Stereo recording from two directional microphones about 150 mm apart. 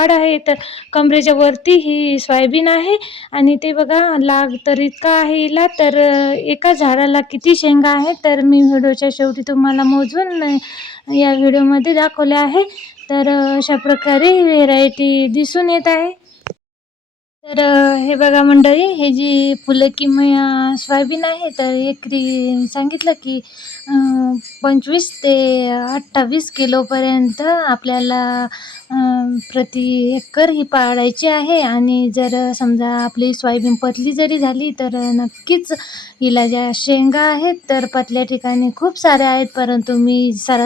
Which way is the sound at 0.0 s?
40° left (ahead or behind).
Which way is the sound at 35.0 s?
25° left (ahead or behind).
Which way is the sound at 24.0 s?
20° left (ahead or behind).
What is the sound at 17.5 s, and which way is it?
A woman's voice, 35° left (ahead or behind).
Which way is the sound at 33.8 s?
35° left (ahead or behind).